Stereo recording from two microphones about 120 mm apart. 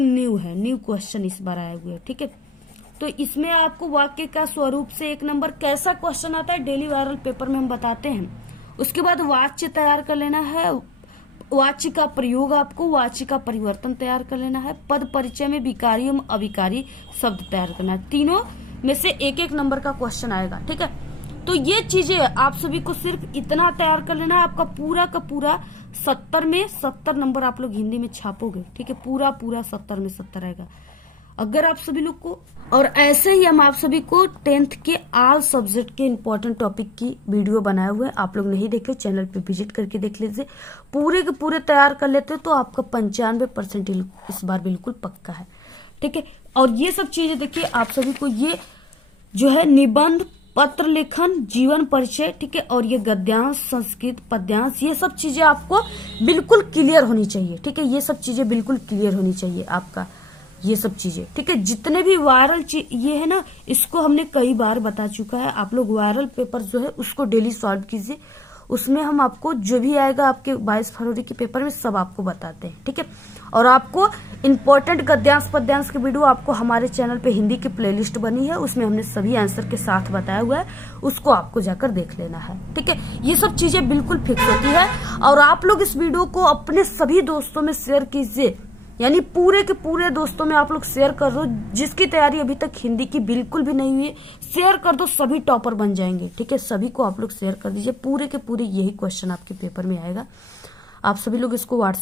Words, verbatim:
New है, new question इस बार आए हुए, ठीक है। तो इसमें आपको वाक्य का स्वरूप से एक नंबर कैसा क्वेश्चन आता है डेली वायरल पेपर में हम बताते हैं। उसके बाद वाच्य तैयार कर लेना है, वाच्य का प्रयोग आपको वाच्य का परिवर्तन तैयार कर लेना है, पद परिचय में विकारी एवं अविकारी शब्द तैयार करना है। तीनों में से एक एक नंबर का क्वेश्चन आएगा, ठीक है। तो ये चीजें आप सभी को सिर्फ इतना तैयार कर लेना है, आपका पूरा का पूरा सत्तर में सत्तर नंबर आप लोग हिंदी में छापोगे, ठीक है। पूरा पूरा सत्तर में सत्तर आएगा अगर आप सभी लोग को। और ऐसे ही हम आप सभी को टेंथ के ऑल सब्जेक्ट के इंपॉर्टेंट टॉपिक की वीडियो बनाए हुए हैं, आप लोग नहीं देखे चैनल पे विजिट करके देख लीजिए। पूरे के पूरे तैयार कर लेते तो आपका पंचानवे परसेंट इस बार बिल्कुल पक्का है, ठीक है। और ये सब चीजें देखिए आप सभी को, ये जो है निबंध, पत्र लेखन, जीवन परिचय, ठीक है, और ये गद्यांश, संस्कृत, पद्यांश, ये सब चीजें आपको बिल्कुल क्लियर होनी चाहिए, ठीक है। ये सब चीजें बिल्कुल क्लियर होनी चाहिए आपका, ये सब चीजें, ठीक है। जितने भी वायरल ये है ना, इसको हमने कई बार बता चुका है। आप लोग वायरल पेपर जो है उसको डेली सॉल्व कीजिए, उसमें हम आपको जो भी आएगा आपके बाईस फरवरी के पेपर में सब आपको बताते हैं, ठीक है। और आपको इम्पोर्टेंट गद्यांश पद्यांश के वीडियो आपको हमारे चैनल पे हिंदी की प्लेलिस्ट बनी है, उसमें हमने सभी आंसर के साथ बताया हुआ है, उसको आपको जाकर देख लेना है, ठीक है। ये सब चीजें बिल्कुल फिक्स होती है। और आप लोग इस वीडियो को अपने सभी दोस्तों में शेयर कीजिए, यानी पूरे के पूरे दोस्तों में आप लोग शेयर कर दो, जिसकी तैयारी अभी तक हिंदी की बिल्कुल भी नहीं हुई है शेयर कर दो, सभी टॉपर बन जाएंगे, ठीक है। सभी को आप लोग शेयर कर दीजिए, पूरे के पूरे यही क्वेश्चन आपके पेपर में आएगा। आप सभी लोग इसको व्हाट्सएप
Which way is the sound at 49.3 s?
65° left (ahead or behind).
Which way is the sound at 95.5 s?
40° left (ahead or behind).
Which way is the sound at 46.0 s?
60° left (ahead or behind).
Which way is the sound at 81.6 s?
25° left (ahead or behind).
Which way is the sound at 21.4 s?
50° left (ahead or behind).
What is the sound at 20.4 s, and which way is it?
A woman's voice, 35° left (ahead or behind).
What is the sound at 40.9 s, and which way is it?
Speech, 25° left (ahead or behind).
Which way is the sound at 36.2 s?
40° left (ahead or behind).